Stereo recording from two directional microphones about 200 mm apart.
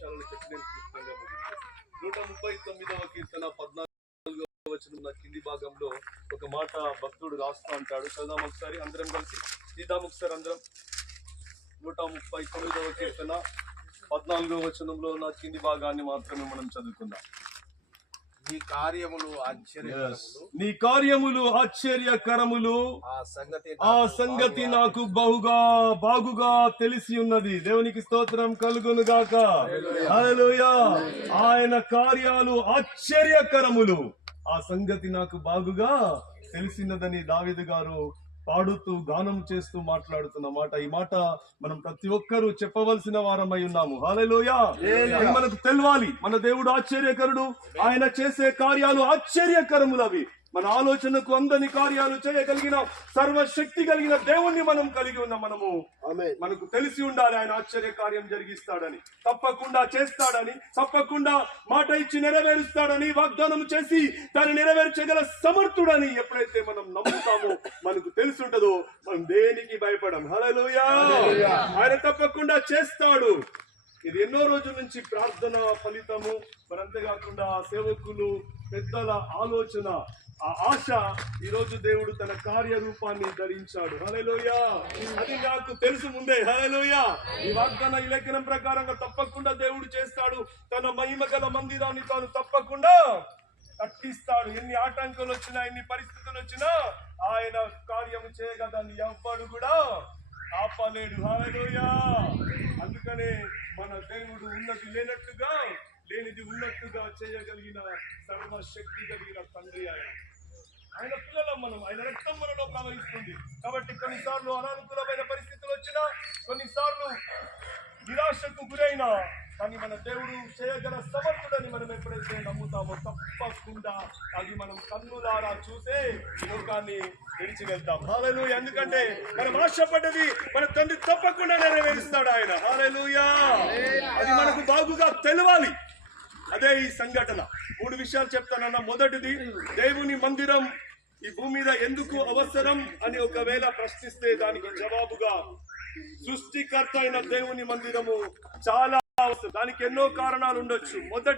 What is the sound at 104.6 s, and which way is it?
A man's voice, 50° left (ahead or behind).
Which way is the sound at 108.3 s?
55° left (ahead or behind).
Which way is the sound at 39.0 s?
45° left (ahead or behind).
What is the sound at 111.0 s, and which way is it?
A man's voice, 25° right (ahead or behind).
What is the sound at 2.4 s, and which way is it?
Music, 50° right (ahead or behind).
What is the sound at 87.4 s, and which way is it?
A man's voice, 25° right (ahead or behind).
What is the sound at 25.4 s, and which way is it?
Speech, 15° left (ahead or behind).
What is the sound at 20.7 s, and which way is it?
A man's voice, 30° left (ahead or behind).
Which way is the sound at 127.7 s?
40° left (ahead or behind).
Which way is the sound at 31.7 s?
50° left (ahead or behind).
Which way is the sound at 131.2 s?
50° left (ahead or behind).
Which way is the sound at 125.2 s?
25° left (ahead or behind).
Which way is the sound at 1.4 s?
5° right (ahead or behind).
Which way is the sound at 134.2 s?
55° left (ahead or behind).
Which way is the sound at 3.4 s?
20° right (ahead or behind).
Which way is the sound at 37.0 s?
45° left (ahead or behind).